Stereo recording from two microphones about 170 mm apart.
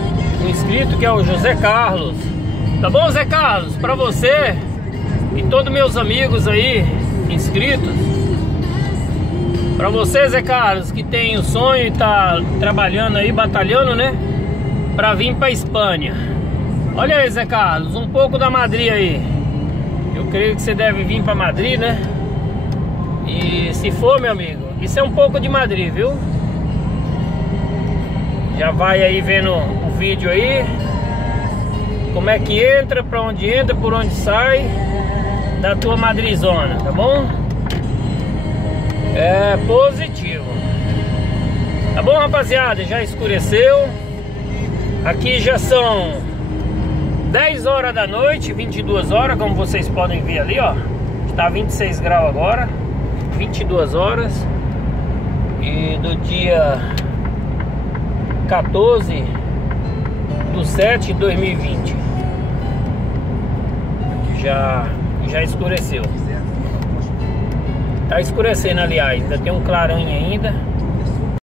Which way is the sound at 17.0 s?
Centre (ahead or behind).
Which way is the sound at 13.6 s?
Centre (ahead or behind).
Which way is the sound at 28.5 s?
10° right (ahead or behind).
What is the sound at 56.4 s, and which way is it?
Speech, 5° left (ahead or behind).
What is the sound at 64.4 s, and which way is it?
Speech, 10° right (ahead or behind).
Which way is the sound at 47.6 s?
10° right (ahead or behind).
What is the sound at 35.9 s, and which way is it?
Speech, 10° right (ahead or behind).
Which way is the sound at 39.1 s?
5° right (ahead or behind).